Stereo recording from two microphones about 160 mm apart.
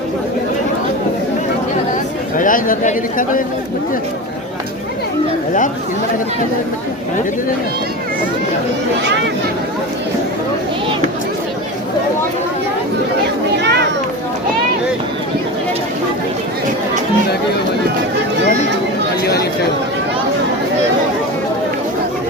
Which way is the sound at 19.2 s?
85° left.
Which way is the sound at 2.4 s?
55° left (ahead or behind).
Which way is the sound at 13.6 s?
90° right.